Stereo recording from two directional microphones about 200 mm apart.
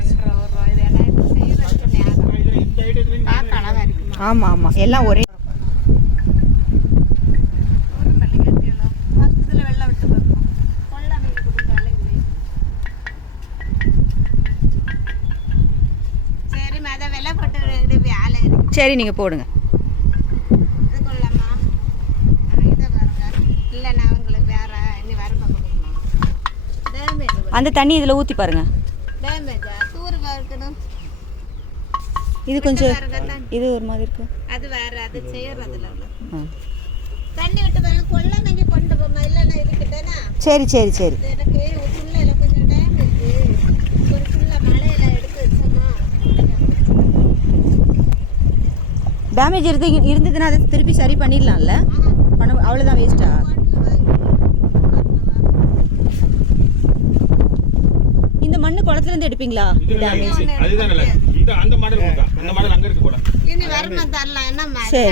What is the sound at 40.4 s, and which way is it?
Speech, 15° right (ahead or behind).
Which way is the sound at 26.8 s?
20° left (ahead or behind).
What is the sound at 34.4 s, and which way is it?
A woman's voice, 25° right (ahead or behind).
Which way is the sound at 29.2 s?
20° left (ahead or behind).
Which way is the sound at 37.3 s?
20° left (ahead or behind).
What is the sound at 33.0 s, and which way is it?
Speech, 15° right (ahead or behind).